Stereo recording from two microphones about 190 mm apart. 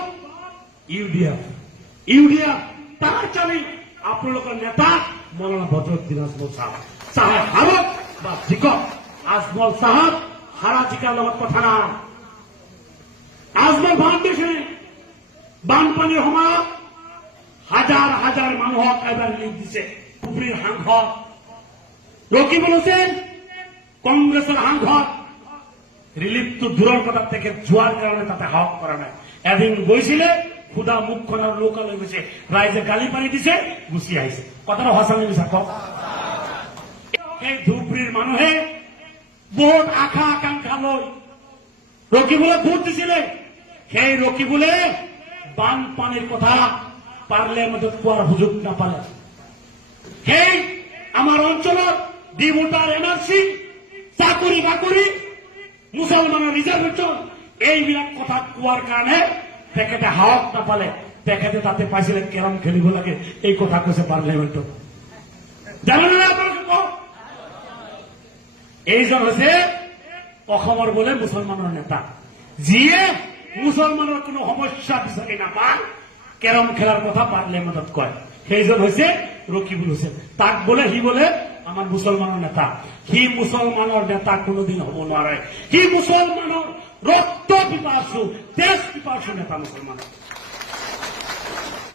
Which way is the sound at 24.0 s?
55° right (ahead or behind).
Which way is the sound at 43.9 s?
45° right (ahead or behind).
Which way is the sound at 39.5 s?
45° right (ahead or behind).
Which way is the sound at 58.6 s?
45° right (ahead or behind).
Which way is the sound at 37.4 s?
45° right (ahead or behind).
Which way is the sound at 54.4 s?
50° right (ahead or behind).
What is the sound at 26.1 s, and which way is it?
A man's voice, 50° right (ahead or behind).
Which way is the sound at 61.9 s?
45° right (ahead or behind).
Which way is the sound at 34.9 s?
45° right (ahead or behind).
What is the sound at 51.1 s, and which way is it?
A man's voice, 45° right (ahead or behind).